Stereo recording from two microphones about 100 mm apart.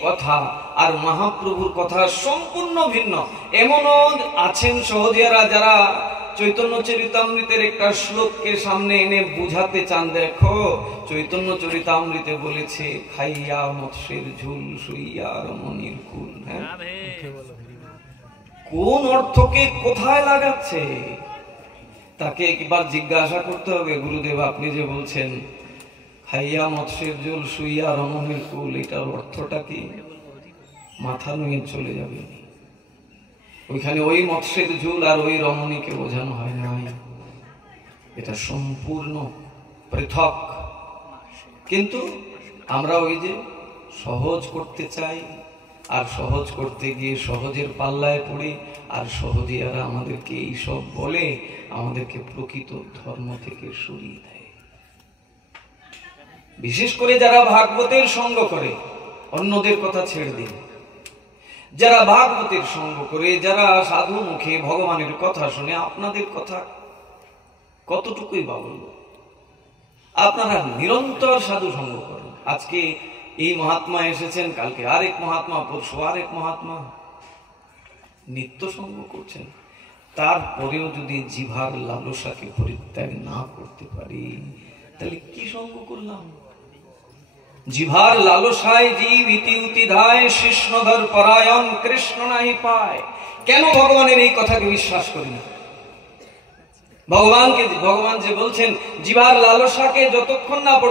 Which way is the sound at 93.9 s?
40° right (ahead or behind).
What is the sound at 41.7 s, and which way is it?
A man's voice, 30° right (ahead or behind).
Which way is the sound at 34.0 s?
40° right (ahead or behind).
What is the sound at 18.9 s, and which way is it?
A man's voice, 35° right (ahead or behind).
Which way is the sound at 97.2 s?
35° right (ahead or behind).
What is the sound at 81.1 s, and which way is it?
A man's voice, 40° right (ahead or behind).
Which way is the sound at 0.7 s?
40° right (ahead or behind).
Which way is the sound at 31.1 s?
35° right (ahead or behind).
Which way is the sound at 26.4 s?
35° right (ahead or behind).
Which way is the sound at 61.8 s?
35° right (ahead or behind).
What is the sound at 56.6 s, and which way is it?
A man's voice, 35° right (ahead or behind).